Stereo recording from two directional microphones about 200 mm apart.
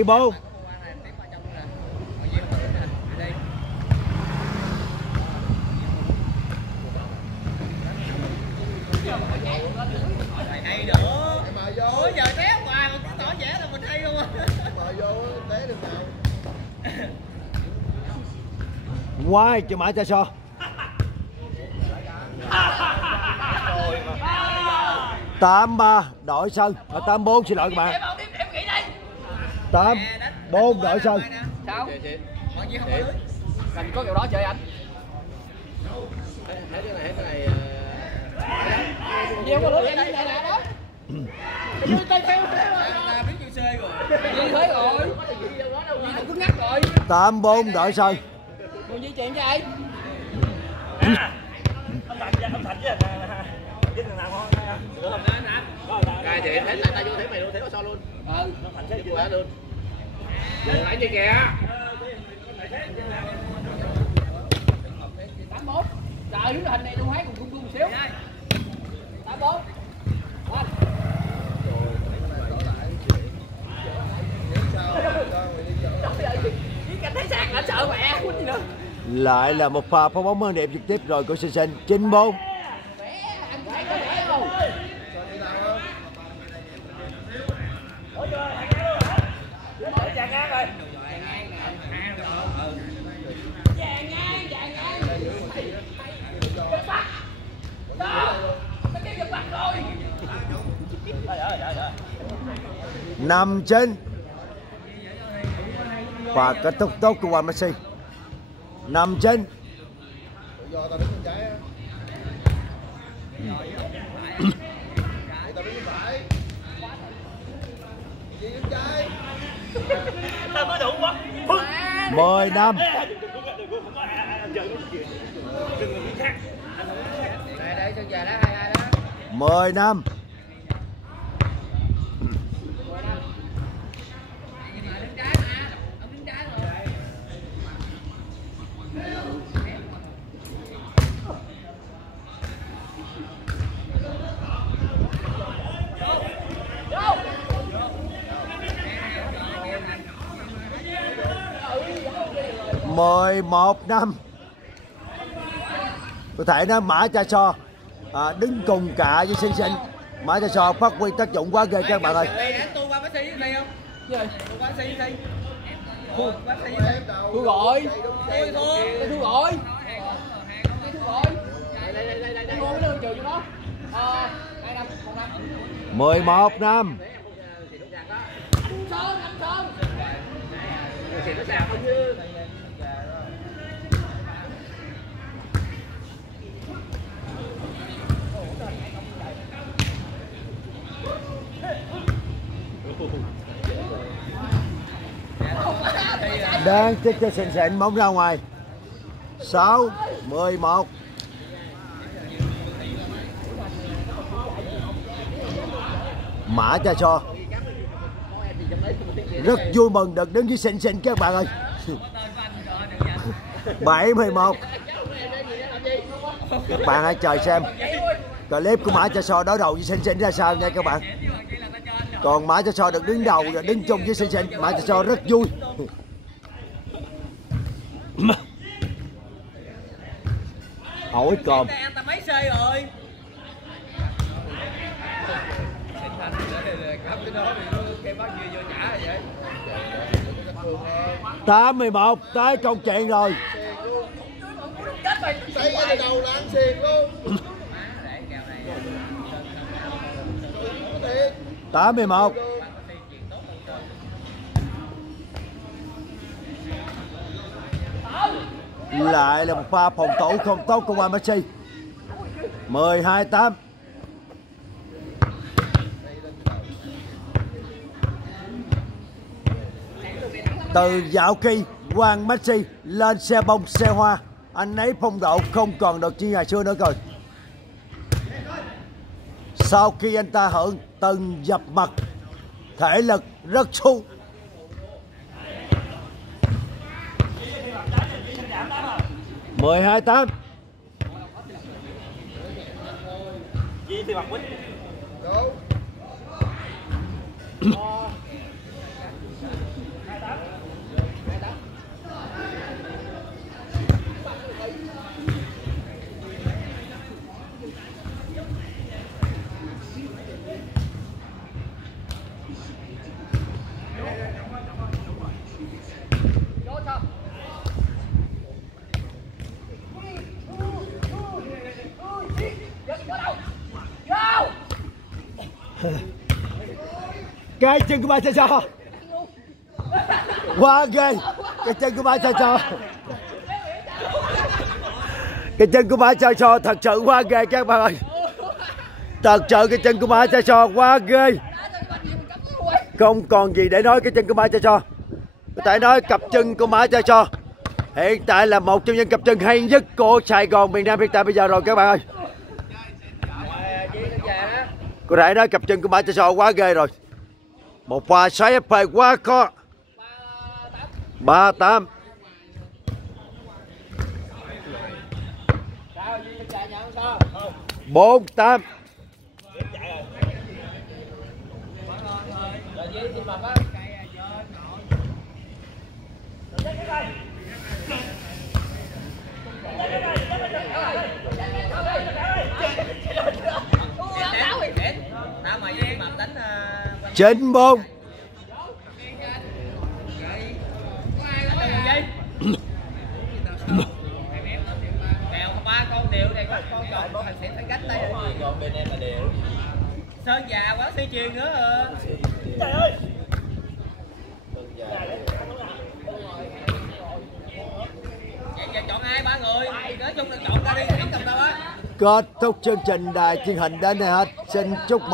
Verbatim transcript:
Bố hay nữa mà vô giờ té hoài mà cứ tỏ vẻ là mình hay không á mà vô té được nào ngoài cho mãi cho so tám ba đổi sân ở tám bốn xin lỗi các bạn tám bốn đổi sân sao mình có kiểu đó chơi anh thấy cái này thấy cái này nhiều có lưới vậy này là đó tay theo ta biết chữ C rồi gì thế rồi gì cứ ngắt rồi tám bốn đổi sân còn di chuyển cho ai ông Thành ông Thành với với thằng nào ngon được không anh rồi thì thấy là ta vô thấy mày luôn thấy có so luôn ừ Thành thấy quá luôn dừng lại như kìa tám bốn trời đứng hình này luôn thấy còn cung cung xíu tám bốn lại là một pha phá bóng đẹp trực tiếp rồi của Sinh Sinh chín bốn năm chín và kết thúc tốt của Hoàng Messi năm chín mười năm mười năm mười một năm có thể nó Mã Cha So à, đứng cùng cả với Sinh Sinh. Mã Cha So phát huy tác dụng quá ghê các bạn ơi. Tôi gọi tôi thua tôi gọi tôi gọi mười một năm đang tiếp cho Sinh Sinh bóng ra ngoài. Sáu mười một. Mã Cha So rất vui mừng được đứng với Sinh Sinh các bạn ơi. Bảy mười một. Các bạn hãy chờ xem clip của Mã Cha So đối đầu với Sinh Sinh ra sao nha các bạn. Còn Mã Cha So được đứng đầu và đứng chung với Sinh Sinh, Mã Cha So rất vui. Hỏi cơm. Anh ta mấy xê rồi? tám mươi mốt tới công chuyện rồi. Xây cái đầu là ăn xiên luôn. tám mươi mốt. Lại là một pha phòng thủ không tốt của Messi. mười hai tám. Từ dạo khi Hoàng Messi lên xe bông xe hoa, anh ấy phong độ không còn được như ngày xưa nữa rồi. Sau khi anh ta hưởng từng dập mặt, thể lực rất xuống. mười hai tám. Cái chân của ba sao sao? Quá ghê. Cái chân của ba sao sao? Cái chân của ba sao sao thật sự quá ghê các bạn ơi. Thật sự cái chân của ba sao sao quá ghê. Không còn gì để nói cái chân của ba sao sao. Có thể nói cặp chân của Mã Cha Cho hiện tại là một trong những cặp chân hay nhất của Sài Gòn miền Nam hiện tại bây giờ rồi các bạn ơi. Có thể nói cặp chân của Mã Cha Cho quá ghê rồi. Một pha xoáy ép pê quá khó. ba tám. bốn tám. Chín bốn. Sơn già quá suy truyền nữa à. Trời ơi. Vậy giờ chọn hai ba người, nói chung là chọn ra đi, biết tầm đâu á. Kết thúc chương trình đài truyền hình đến đây hết. Xin chúc mừng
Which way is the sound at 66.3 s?
35° right (ahead or behind).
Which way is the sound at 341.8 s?
60° right (ahead or behind).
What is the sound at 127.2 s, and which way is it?
Music, 60° left (ahead or behind).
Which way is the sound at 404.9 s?
25° left (ahead or behind).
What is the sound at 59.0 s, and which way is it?
Speech, 50° left (ahead or behind).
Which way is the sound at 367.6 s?
Centre (ahead or behind).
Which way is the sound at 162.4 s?
55° left (ahead or behind).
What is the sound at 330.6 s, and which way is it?
A man's voice, 20° left (ahead or behind).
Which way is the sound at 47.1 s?
15° left (ahead or behind).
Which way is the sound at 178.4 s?
25° right (ahead or behind).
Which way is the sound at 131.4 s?
35° right (ahead or behind).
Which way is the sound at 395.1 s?
60° left (ahead or behind).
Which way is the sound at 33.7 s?
10° right (ahead or behind).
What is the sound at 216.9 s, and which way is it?
A man's voice, 20° left (ahead or behind).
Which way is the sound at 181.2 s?
55° left (ahead or behind).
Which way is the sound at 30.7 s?
55° left (ahead or behind).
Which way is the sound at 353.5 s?
40° left (ahead or behind).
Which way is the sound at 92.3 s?
60° left (ahead or behind).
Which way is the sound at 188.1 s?
Centre (ahead or behind).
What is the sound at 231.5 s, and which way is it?
A woman's voice, 55° left (ahead or behind).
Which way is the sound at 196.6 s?
15° left (ahead or behind).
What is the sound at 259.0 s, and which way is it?
A man's voice, 20° left (ahead or behind).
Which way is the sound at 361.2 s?
5° right (ahead or behind).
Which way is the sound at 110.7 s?
55° left (ahead or behind).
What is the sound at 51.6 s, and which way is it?
Basketball bounce, 35° right (ahead or behind).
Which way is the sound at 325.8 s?
35° left (ahead or behind).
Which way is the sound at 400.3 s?
60° left (ahead or behind).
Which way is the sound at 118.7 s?
55° left (ahead or behind).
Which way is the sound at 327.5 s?
30° left (ahead or behind).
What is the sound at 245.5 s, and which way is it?
A man's voice, 55° left (ahead or behind).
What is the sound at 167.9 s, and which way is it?
A man's voice, 55° left (ahead or behind).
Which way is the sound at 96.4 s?
Centre (ahead or behind).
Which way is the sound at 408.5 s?
60° left (ahead or behind).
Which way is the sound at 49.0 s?
35° right (ahead or behind).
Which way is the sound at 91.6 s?
55° left (ahead or behind).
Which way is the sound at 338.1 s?
40° right (ahead or behind).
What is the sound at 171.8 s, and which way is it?
Music, 55° left (ahead or behind).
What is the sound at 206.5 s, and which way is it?
A man's voice, 20° left (ahead or behind).